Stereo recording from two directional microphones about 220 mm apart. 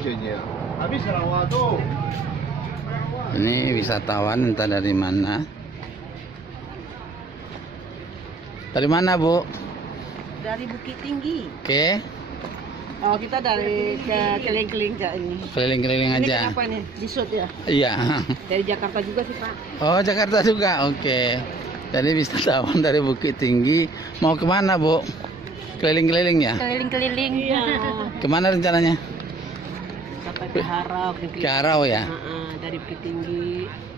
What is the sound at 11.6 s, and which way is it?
A man's voice, 15° left (ahead or behind).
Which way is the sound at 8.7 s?
15° left (ahead or behind).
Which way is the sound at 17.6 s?
20° left (ahead or behind).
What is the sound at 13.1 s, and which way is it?
Speech, 20° right (ahead or behind).